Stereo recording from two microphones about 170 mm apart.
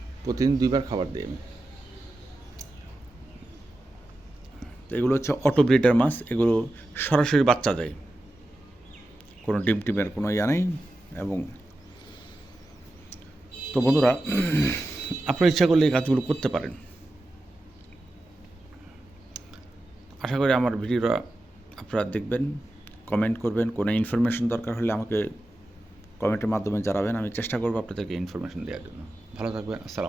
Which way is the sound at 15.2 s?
Centre (ahead or behind).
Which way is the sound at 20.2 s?
5° left (ahead or behind).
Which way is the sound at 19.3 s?
5° right (ahead or behind).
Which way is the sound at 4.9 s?
10° left (ahead or behind).